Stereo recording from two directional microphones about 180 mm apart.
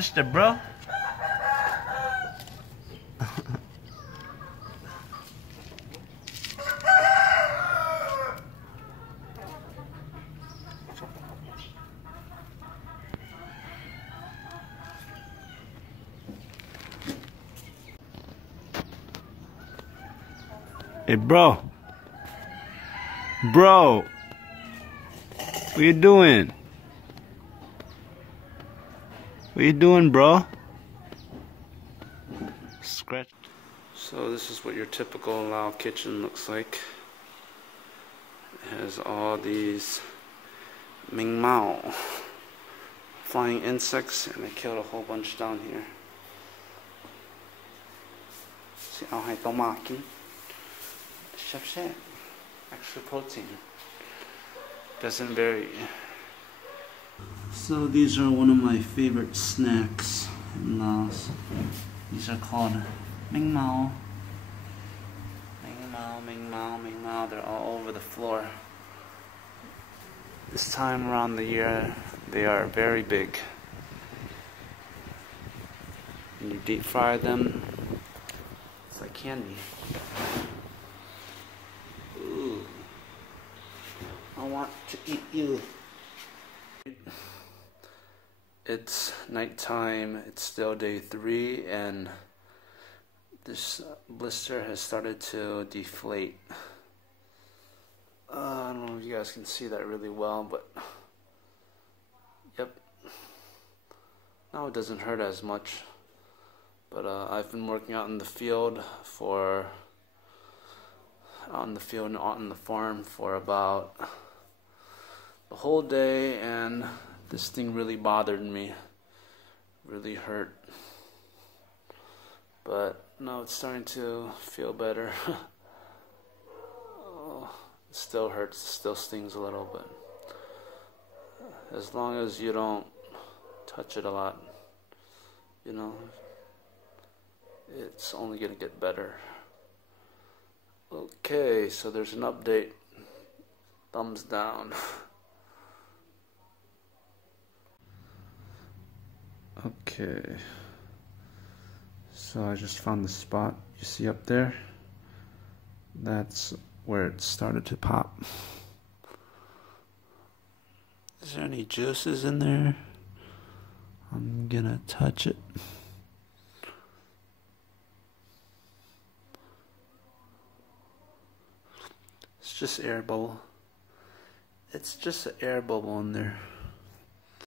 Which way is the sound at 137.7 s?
15° left (ahead or behind).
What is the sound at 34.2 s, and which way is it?
Speech, 5° right (ahead or behind).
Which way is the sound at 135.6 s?
20° left (ahead or behind).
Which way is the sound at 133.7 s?
15° left (ahead or behind).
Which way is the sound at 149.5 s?
15° left (ahead or behind).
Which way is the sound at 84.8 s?
10° right (ahead or behind).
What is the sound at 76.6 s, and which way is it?
Speech, 25° right (ahead or behind).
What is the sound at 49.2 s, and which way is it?
A man's voice, 5° right (ahead or behind).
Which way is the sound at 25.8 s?
5° right (ahead or behind).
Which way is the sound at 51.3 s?
10° right (ahead or behind).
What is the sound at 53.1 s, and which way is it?
Speech, 10° left (ahead or behind).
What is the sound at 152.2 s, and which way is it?
Speech, 15° left (ahead or behind).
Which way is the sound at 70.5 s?
15° right (ahead or behind).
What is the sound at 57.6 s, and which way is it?
A man's voice, centre (ahead or behind).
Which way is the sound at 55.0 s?
5° right (ahead or behind).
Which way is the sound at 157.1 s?
35° left (ahead or behind).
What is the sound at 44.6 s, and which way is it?
Speech, 10° right (ahead or behind).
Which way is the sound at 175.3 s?
15° left (ahead or behind).